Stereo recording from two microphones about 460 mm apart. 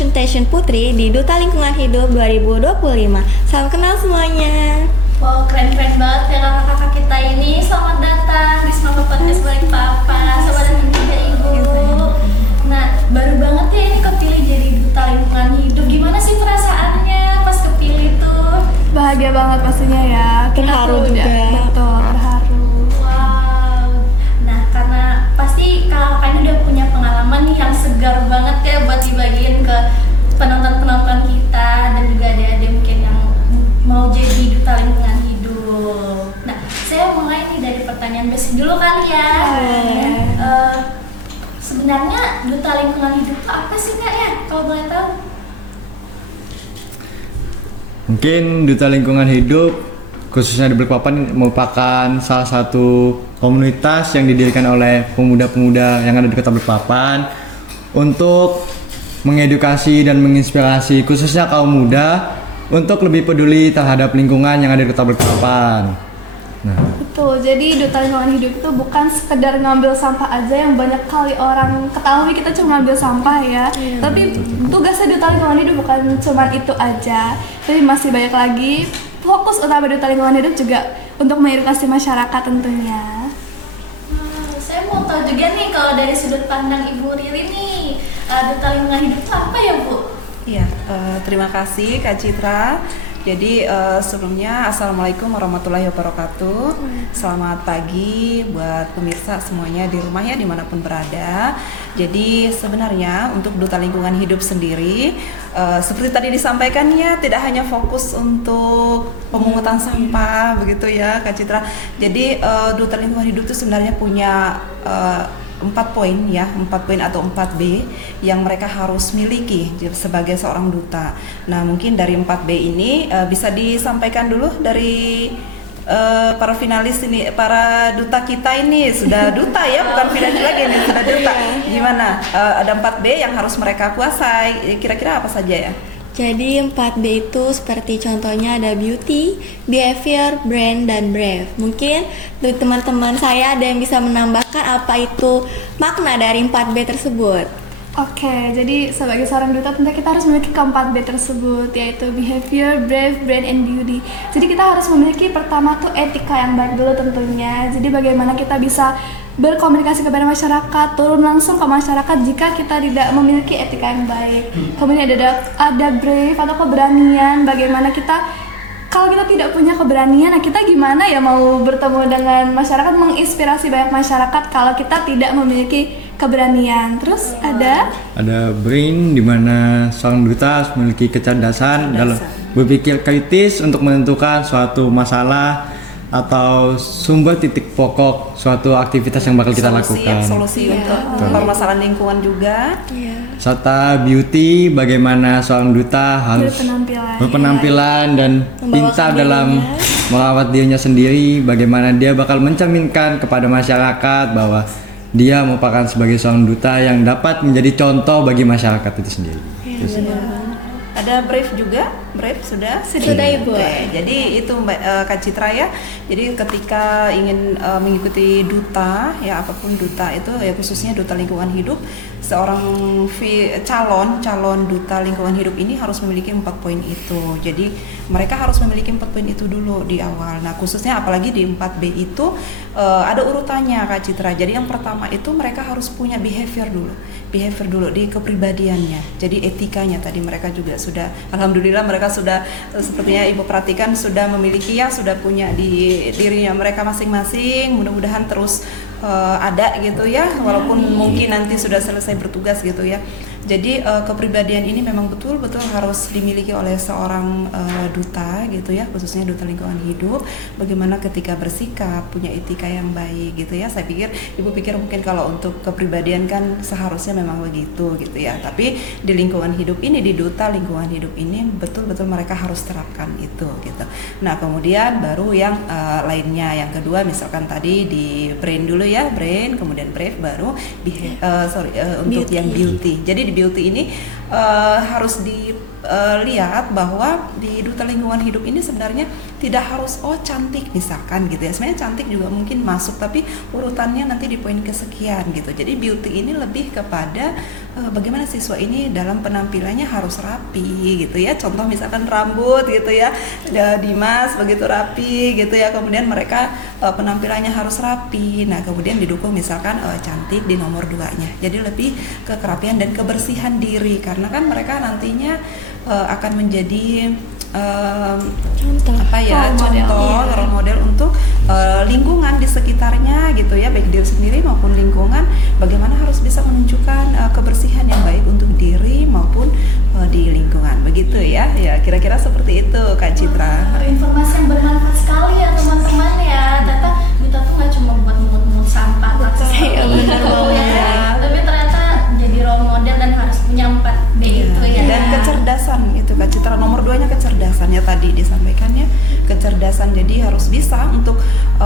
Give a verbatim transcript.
Presentation Putri di Duta Lingkungan Hidup dua ribu dua puluh lima. Salam kenal semuanya. Wow, keren-keren banget ya kakak-kakak kita ini. Selamat datang di Semangat Podcast Balikpapan. Selamat datang juga Ibu. Nah, baru banget ya ini kepilih jadi Duta Lingkungan Hidup. Gimana sih perasaannya pas kepilih tuh? Bahagia banget pastinya ya. Terharu juga. Betul, terharu. Wow. Nah, karena pasti kakak-kakaknya udah punya pengalaman nih yang segar banget ya buat dibagiin ke penonton-penonton kita dan juga adik-adik mungkin yang mau jadi Duta Lingkungan Hidup. Nah, saya mulai nih dari pertanyaan basic dulu kali ya. Yeah. Uh, sebenarnya Duta Lingkungan Hidup itu apa sih Kak ya? Kalau boleh tahu? Mungkin Duta Lingkungan Hidup khususnya di Balikpapan merupakan salah satu komunitas yang didirikan oleh pemuda-pemuda yang ada di Kota Balikpapan untuk mengedukasi dan menginspirasi khususnya kaum muda untuk lebih peduli terhadap lingkungan yang ada di Kota Balikpapan. Nah. Betul, jadi Duta Lingkungan Hidup itu bukan sekedar ngambil sampah aja yang banyak kali orang ketahui kita cuma ngambil sampah ya. Hmm. Tapi tugasnya Duta Lingkungan Hidup bukan cuma itu aja, tapi masih banyak lagi. Fokus utama Duta Lingkungan Hidup juga untuk mengedukasi masyarakat tentunya. Hmm, saya mau tahu juga nih kalau dari sudut pandang Ibu Riri nih, uh, Duta Lingkungan Hidup itu apa ya Bu? Iya, uh, terima kasih Kak Citra. Jadi uh, sebelumnya Assalamualaikum warahmatullahi wabarakatuh. Selamat pagi buat pemirsa semuanya di rumah ya dimanapun berada. Jadi sebenarnya untuk Duta Lingkungan Hidup sendiri uh, seperti tadi disampaikannya tidak hanya fokus untuk pemungutan sampah begitu ya Kak Citra. Jadi uh, Duta Lingkungan Hidup itu sebenarnya punya uh, empat poin ya, empat poin atau empat B yang mereka harus miliki sebagai seorang duta. Nah mungkin dari empat B ini uh, bisa disampaikan dulu dari uh, para finalis ini, para duta kita ini sudah duta ya, bukan finalis lagi nih, sudah duta. Gimana? Uh, ada empat B yang harus mereka kuasai, kira-kira apa saja ya? Jadi empat B itu seperti contohnya ada beauty, behavior, brand, dan brave. Mungkin dari teman-teman saya ada yang bisa menambahkan apa itu makna dari empat B tersebut. Oke, jadi sebagai seorang duta tentu kita harus memiliki keempat B tersebut, yaitu behavior, brave, brand, and beauty. Jadi kita harus memiliki pertama tuh etika yang baik dulu tentunya. Jadi bagaimana kita bisa berkomunikasi kepada masyarakat, turun langsung ke masyarakat jika kita tidak memiliki etika yang baik. Kemudian ada ada brave atau keberanian, bagaimana kita kalau kita tidak punya keberanian, nah kita gimana ya mau bertemu dengan masyarakat, menginspirasi banyak masyarakat kalau kita tidak memiliki keberanian. Terus ada ada brain, di mana seorang duta memiliki kecerdasan dalam berpikir kritis untuk menentukan suatu masalah atau sumber titik pokok suatu aktivitas yang bakal kita solusi, lakukan. Solusi ya, untuk permasalahan lingkungan juga. Ya. serta beauty, bagaimana seorang duta harus berpenampilan, berpenampilan ya, dan pintar dalam merawat dirinya sendiri, bagaimana dia bakal mencerminkan kepada masyarakat bahwa dia merupakan sebagai seorang duta yang dapat menjadi contoh bagi masyarakat itu sendiri. Ya, ada brief juga, brief sudah? Sudah Ibu. Oke, jadi itu Mbak uh, Kak Citra ya. Jadi ketika ingin uh, mengikuti duta, ya apapun duta itu, ya khususnya duta lingkungan hidup, seorang vi, calon calon duta lingkungan hidup ini harus memiliki empat poin itu. Jadi mereka harus memiliki empat poin itu dulu di awal. Nah khususnya apalagi di empat B itu uh, ada urutannya Kak Citra. Jadi yang pertama itu mereka harus punya behavior dulu. behavior dulu di kepribadiannya, jadi etikanya tadi mereka juga sudah, alhamdulillah mereka sudah sepertinya Ibu perhatikan sudah memiliki ya, sudah punya di dirinya mereka masing-masing, mudah-mudahan terus uh, ada gitu ya, walaupun mungkin nanti sudah selesai bertugas gitu ya. Jadi uh, kepribadian ini memang betul-betul harus dimiliki oleh seorang uh, duta gitu ya, khususnya duta lingkungan hidup. Bagaimana ketika bersikap, punya etika yang baik gitu ya. Saya pikir, Ibu pikir mungkin kalau untuk kepribadian kan seharusnya memang begitu gitu ya. Tapi di lingkungan hidup ini, di duta lingkungan hidup ini betul-betul mereka harus terapkan itu gitu. Nah kemudian baru yang uh, lainnya, yang kedua misalkan tadi di brain dulu ya, brain, kemudian brave, baru beha- uh, sorry uh, untuk beauty. Yang beauty. Jadi di beauty ini uh, harus dilihat uh, bahwa di duta lingkungan hidup ini sebenarnya tidak harus oh cantik misalkan gitu ya. Sebenarnya cantik juga mungkin masuk, tapi urutannya nanti di poin kesekian gitu. Jadi beauty ini lebih kepada uh, bagaimana siswa ini dalam penampilannya harus rapi gitu ya. Contoh misalkan rambut gitu ya, ada Dimas begitu rapi gitu ya. Kemudian mereka uh, penampilannya harus rapi. Nah kemudian didukung misalkan uh, cantik di nomor duanya. Jadi lebih ke kerapian dan kebersihan diri, karena kan mereka nantinya uh, akan menjadi uh, contoh apa ya role contoh model, role model untuk uh, lingkungan di sekitarnya gitu ya, baik diri sendiri maupun lingkungan. Bagaimana harus bisa menunjukkan uh, kebersihan yang baik untuk diri maupun uh, di lingkungan, begitu ya. Ya kira-kira seperti itu Kak Citra. Oh, informasi yang bermanfaat sekali ya teman-teman ya. Ternyata duta tuh nggak cuma buat mungut-mungut sampah, ya, benar banget. Tapi ternyata jadi role model dan harus punya empat B ya, itu ya. Dan kecerdasan itu Kak Citra, nomor duanya kecerdasannya tadi disampaikannya, kecerdasan. Jadi harus bisa untuk uh,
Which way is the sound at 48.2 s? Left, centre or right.
Right.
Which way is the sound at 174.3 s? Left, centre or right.
Right.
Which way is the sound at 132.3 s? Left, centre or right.
Left.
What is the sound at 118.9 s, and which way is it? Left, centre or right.
A woman's voice, left.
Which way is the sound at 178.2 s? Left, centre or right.
Right.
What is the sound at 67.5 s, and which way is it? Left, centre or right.
A woman's voice, right.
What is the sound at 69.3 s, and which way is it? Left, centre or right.
A woman's voice, right.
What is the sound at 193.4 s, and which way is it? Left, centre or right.
Speech, right.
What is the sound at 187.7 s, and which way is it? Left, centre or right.
Speech, right.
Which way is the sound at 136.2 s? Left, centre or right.
Centre.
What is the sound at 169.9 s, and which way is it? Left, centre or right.
A woman's voice, right.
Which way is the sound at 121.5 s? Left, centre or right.
Left.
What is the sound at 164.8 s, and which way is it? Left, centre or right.
A woman's voice, right.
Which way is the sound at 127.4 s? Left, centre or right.
Left.